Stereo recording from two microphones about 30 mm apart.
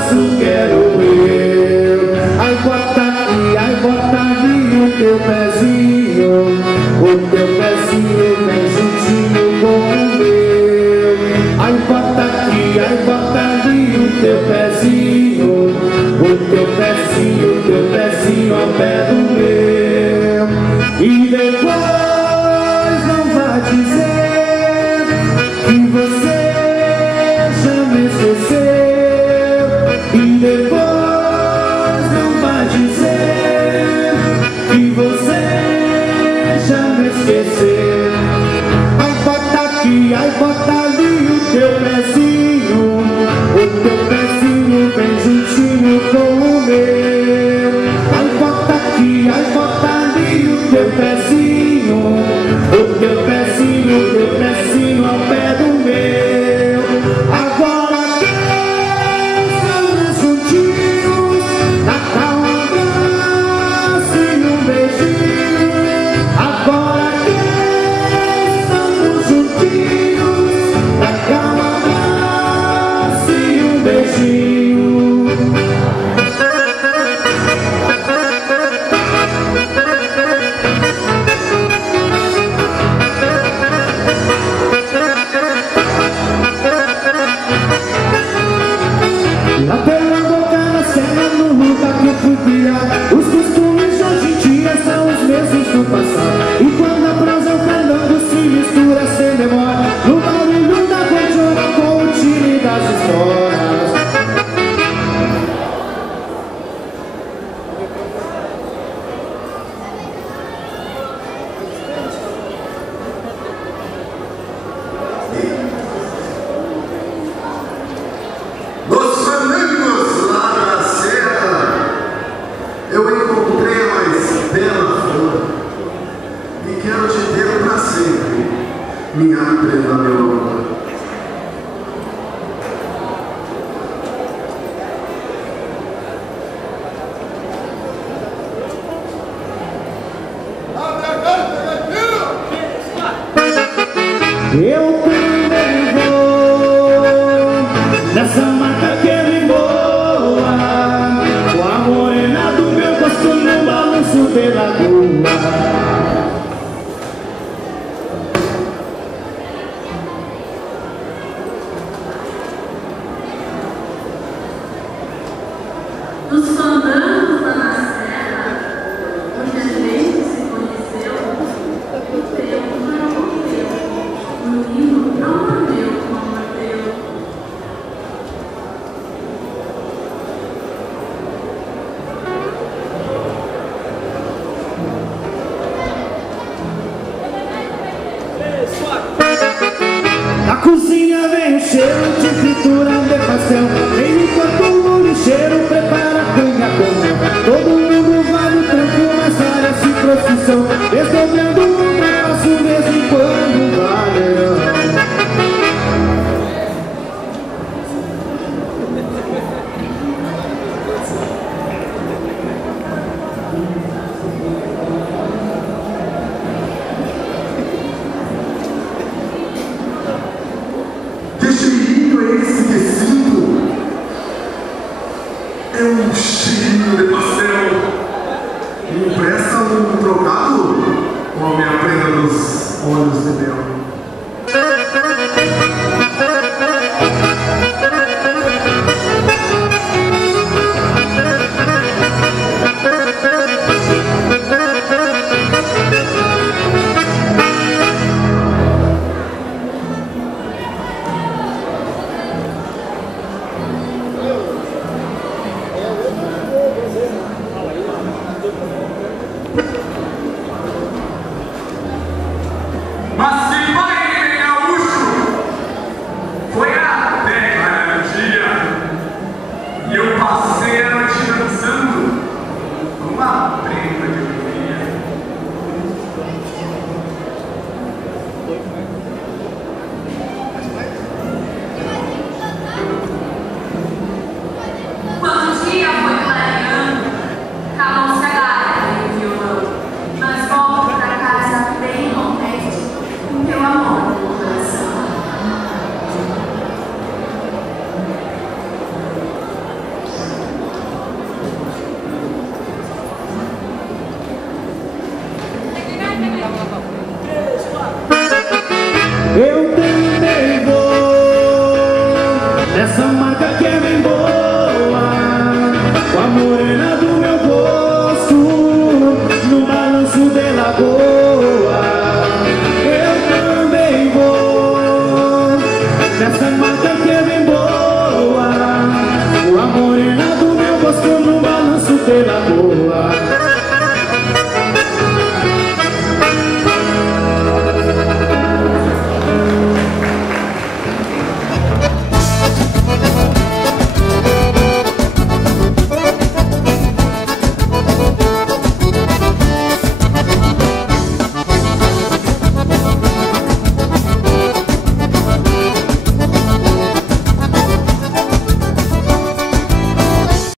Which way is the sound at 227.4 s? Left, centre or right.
Centre.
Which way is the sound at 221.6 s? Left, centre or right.
Centre.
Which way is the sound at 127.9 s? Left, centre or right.
Centre.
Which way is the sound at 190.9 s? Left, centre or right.
Centre.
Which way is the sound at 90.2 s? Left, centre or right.
Centre.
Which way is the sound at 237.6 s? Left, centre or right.
Right.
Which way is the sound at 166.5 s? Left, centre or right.
Centre.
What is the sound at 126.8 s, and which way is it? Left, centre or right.
Music, centre.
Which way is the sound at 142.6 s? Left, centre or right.
Right.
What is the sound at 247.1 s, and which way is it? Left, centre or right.
Music, right.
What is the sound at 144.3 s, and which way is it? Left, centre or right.
Music, centre.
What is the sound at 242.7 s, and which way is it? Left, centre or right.
Accordion, right.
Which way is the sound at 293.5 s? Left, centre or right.
Centre.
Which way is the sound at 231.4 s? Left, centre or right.
Centre.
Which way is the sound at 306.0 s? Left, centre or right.
Centre.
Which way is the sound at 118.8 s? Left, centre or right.
Right.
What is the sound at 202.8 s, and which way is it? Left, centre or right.
Music, right.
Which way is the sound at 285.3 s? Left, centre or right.
Centre.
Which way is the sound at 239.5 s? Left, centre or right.
Right.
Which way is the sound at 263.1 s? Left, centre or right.
Right.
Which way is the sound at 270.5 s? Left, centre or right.
Centre.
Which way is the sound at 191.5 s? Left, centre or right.
Right.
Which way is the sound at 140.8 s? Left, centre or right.
Centre.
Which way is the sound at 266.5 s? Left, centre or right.
Centre.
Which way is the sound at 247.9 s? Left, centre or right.
Centre.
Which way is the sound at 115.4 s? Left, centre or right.
Centre.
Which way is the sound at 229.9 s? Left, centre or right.
Right.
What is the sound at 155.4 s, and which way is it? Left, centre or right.
Music, centre.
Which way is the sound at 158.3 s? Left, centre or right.
Centre.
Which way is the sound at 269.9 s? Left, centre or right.
Centre.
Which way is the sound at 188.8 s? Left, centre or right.
Right.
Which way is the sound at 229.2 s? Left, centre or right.
Centre.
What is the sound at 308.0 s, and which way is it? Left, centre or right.
Music, right.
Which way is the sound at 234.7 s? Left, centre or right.
Right.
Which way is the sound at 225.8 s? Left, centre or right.
Centre.